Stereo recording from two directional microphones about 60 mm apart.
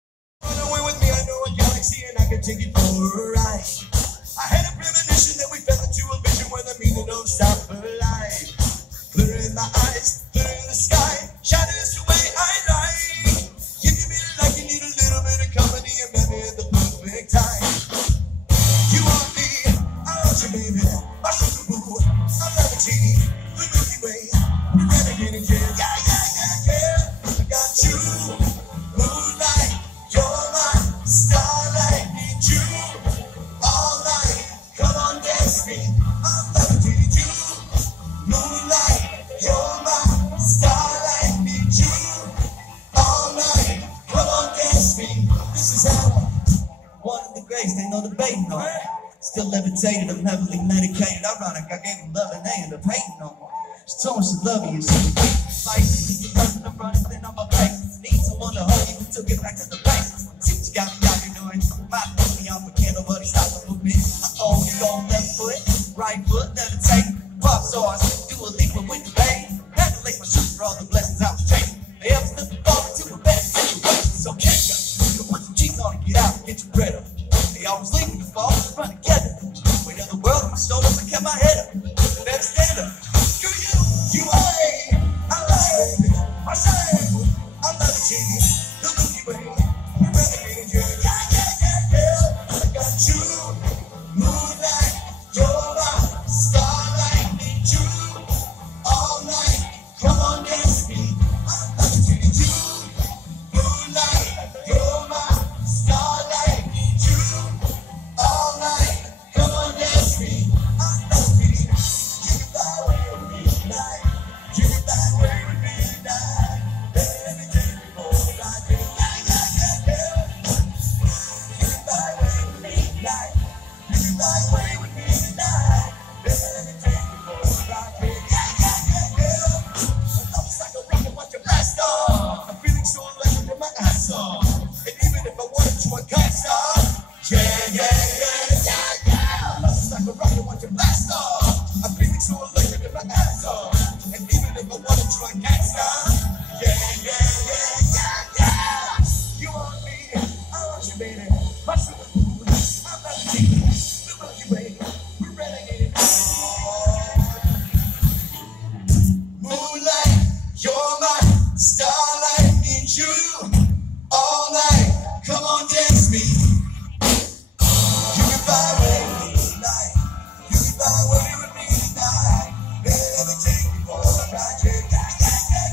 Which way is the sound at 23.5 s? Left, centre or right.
Right.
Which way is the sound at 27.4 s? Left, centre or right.
Right.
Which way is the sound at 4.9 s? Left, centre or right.
Right.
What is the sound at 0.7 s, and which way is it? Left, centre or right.
Music, right.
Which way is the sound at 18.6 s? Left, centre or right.
Right.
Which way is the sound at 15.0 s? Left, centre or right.
Right.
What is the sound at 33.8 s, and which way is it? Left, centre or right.
Music, left.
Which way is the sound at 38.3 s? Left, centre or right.
Left.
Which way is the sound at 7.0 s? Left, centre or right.
Right.